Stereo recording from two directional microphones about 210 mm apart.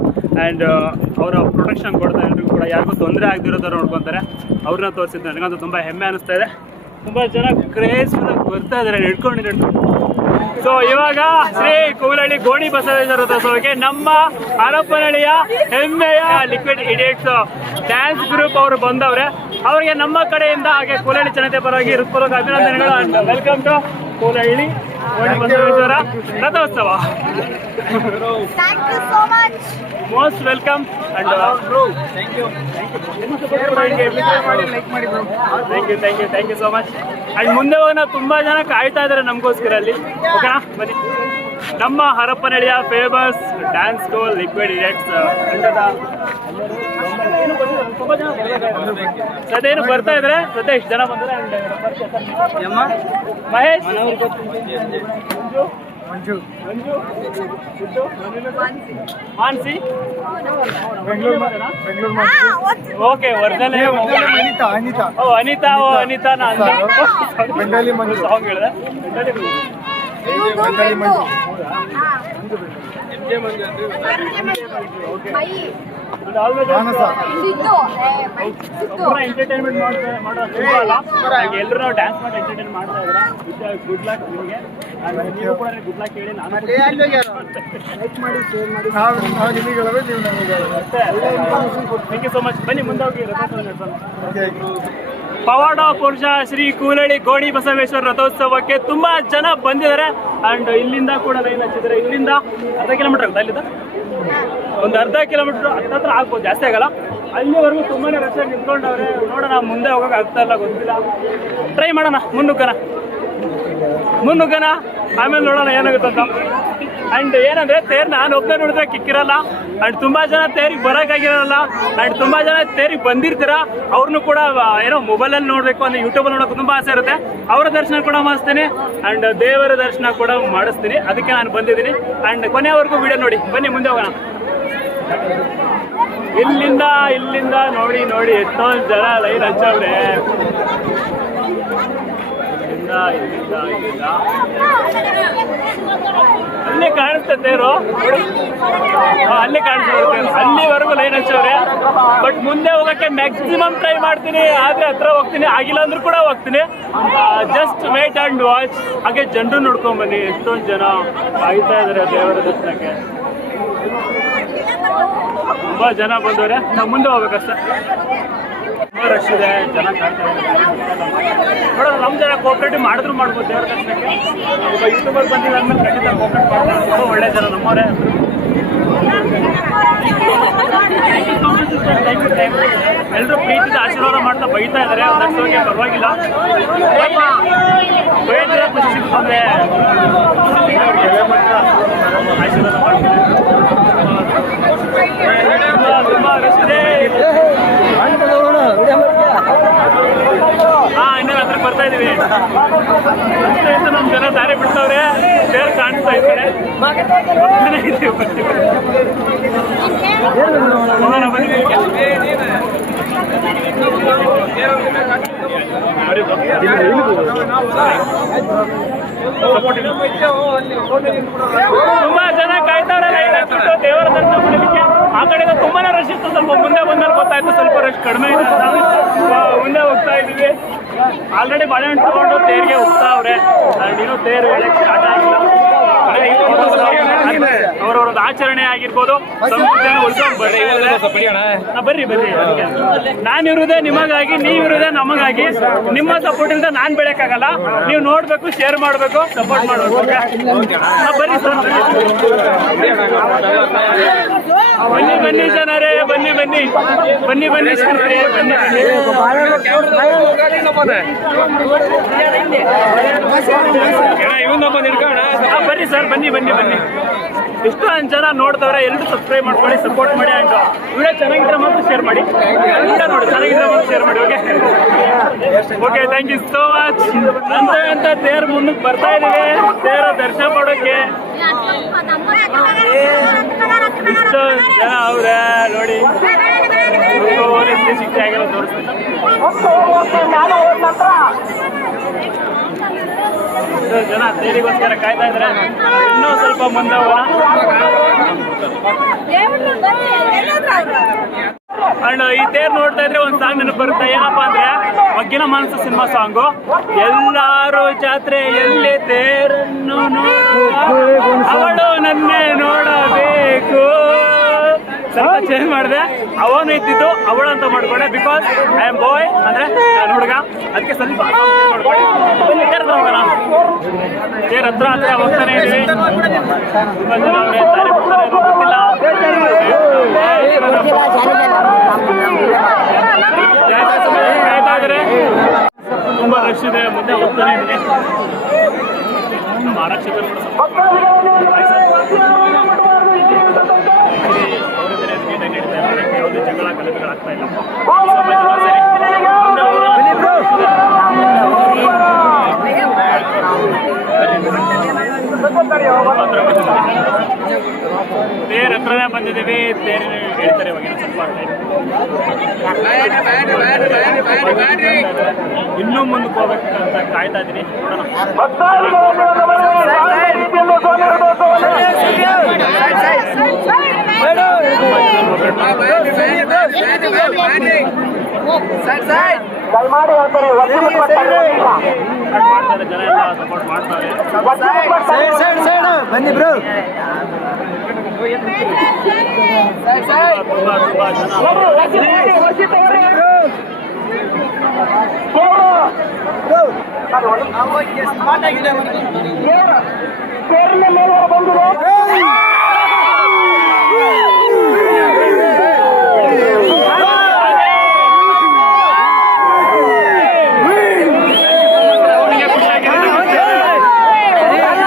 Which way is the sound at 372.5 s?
30° left (ahead or behind).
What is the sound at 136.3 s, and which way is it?
A man's voice, 5° right (ahead or behind).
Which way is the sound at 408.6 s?
20° left (ahead or behind).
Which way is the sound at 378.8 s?
Centre (ahead or behind).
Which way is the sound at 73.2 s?
10° right (ahead or behind).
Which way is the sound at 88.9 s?
10° right (ahead or behind).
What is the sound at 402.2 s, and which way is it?
Crowd, 10° left (ahead or behind).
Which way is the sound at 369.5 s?
5° right (ahead or behind).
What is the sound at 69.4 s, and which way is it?
Speech, 5° left (ahead or behind).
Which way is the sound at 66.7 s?
15° right (ahead or behind).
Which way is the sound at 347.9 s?
Centre (ahead or behind).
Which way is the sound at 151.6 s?
20° left (ahead or behind).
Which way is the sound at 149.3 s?
Centre (ahead or behind).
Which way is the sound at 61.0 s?
Centre (ahead or behind).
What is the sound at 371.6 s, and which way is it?
Chatter, 10° left (ahead or behind).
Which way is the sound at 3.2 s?
Centre (ahead or behind).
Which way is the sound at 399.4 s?
50° left (ahead or behind).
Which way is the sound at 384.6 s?
10° left (ahead or behind).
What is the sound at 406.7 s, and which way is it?
Crowd, 15° left (ahead or behind).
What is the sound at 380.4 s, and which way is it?
Speech, 10° left (ahead or behind).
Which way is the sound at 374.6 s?
45° left (ahead or behind).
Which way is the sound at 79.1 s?
5° right (ahead or behind).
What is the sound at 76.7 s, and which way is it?
Speech, 15° right (ahead or behind).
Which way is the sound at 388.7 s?
40° left (ahead or behind).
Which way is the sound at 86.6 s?
55° right (ahead or behind).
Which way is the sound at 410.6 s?
10° left (ahead or behind).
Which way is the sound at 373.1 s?
10° left (ahead or behind).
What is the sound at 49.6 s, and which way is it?
Speech, centre (ahead or behind).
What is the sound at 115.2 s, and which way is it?
A man's voice, 5° left (ahead or behind).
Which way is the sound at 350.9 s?
10° left (ahead or behind).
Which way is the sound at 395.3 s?
25° right (ahead or behind).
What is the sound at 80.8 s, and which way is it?
Speech, 20° left (ahead or behind).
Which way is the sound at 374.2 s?
10° left (ahead or behind).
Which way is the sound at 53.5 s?
Centre (ahead or behind).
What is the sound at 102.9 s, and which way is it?
Speech, 5° right (ahead or behind).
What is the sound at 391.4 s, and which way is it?
Speech, 20° right (ahead or behind).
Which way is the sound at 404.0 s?
20° left (ahead or behind).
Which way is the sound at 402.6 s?
10° right (ahead or behind).